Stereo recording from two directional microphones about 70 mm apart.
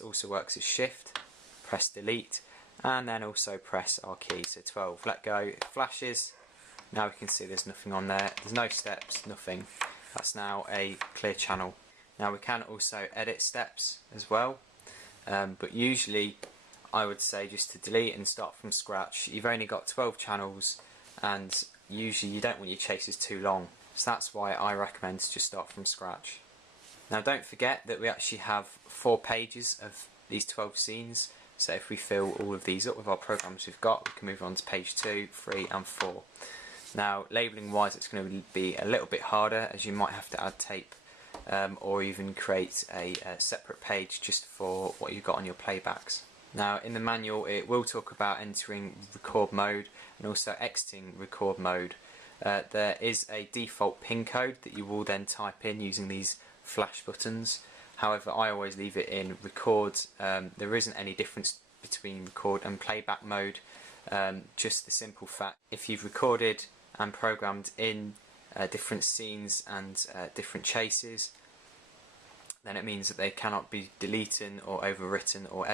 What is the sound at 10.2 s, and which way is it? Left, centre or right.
Speech, left.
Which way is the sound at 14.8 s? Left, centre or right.
Left.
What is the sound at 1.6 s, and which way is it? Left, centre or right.
Speech, left.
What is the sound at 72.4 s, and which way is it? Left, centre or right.
Speech, left.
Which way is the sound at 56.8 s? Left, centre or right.
Left.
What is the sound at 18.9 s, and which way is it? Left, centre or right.
Speech, left.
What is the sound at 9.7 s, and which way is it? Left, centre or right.
Chopping, centre.